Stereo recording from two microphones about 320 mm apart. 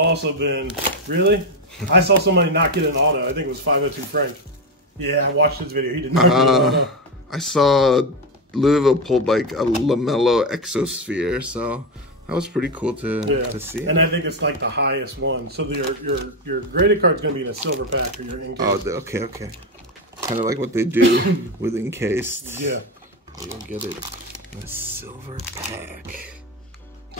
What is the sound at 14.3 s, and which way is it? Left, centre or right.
Speech, right.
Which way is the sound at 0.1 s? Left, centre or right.
Right.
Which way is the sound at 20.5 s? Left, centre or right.
Centre.